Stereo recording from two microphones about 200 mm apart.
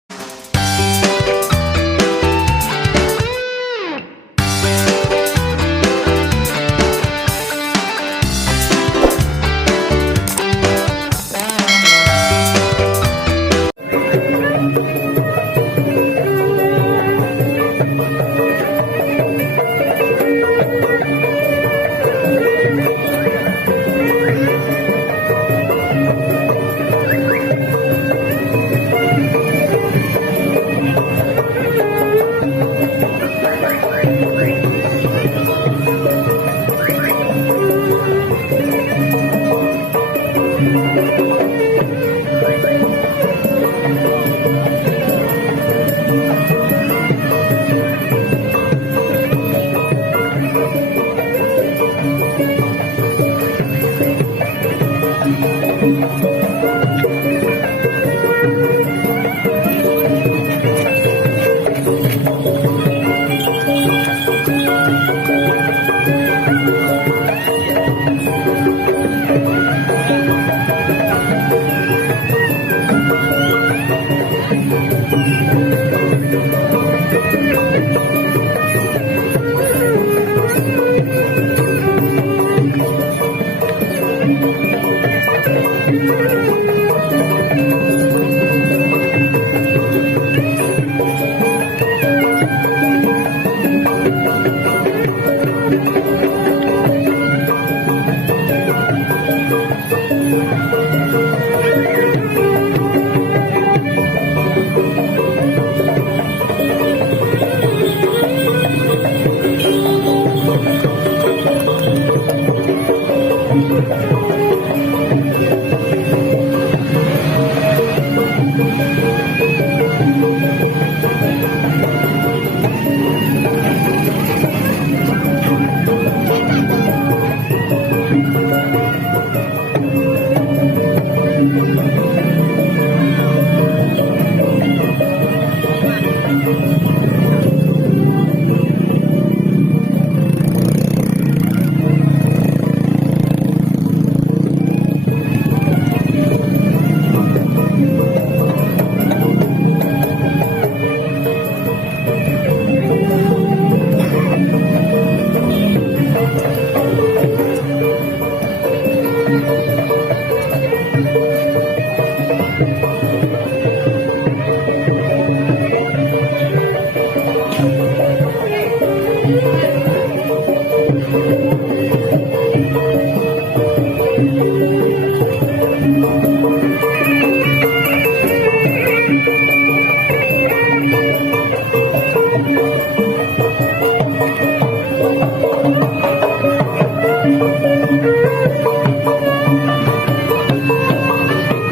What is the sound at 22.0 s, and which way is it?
Music, 60° right (ahead or behind).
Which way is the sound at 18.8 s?
55° right (ahead or behind).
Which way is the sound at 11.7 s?
Centre (ahead or behind).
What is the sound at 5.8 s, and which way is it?
Music, centre (ahead or behind).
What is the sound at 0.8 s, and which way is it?
Music, centre (ahead or behind).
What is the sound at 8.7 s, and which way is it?
Music, centre (ahead or behind).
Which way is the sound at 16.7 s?
55° right (ahead or behind).